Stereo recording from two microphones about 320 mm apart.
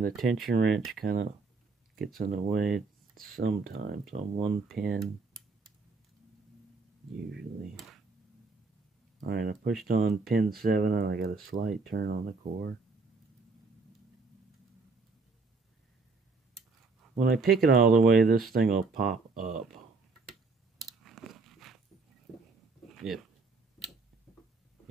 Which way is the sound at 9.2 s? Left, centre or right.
Right.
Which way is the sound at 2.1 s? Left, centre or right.
Right.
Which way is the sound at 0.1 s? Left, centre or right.
Centre.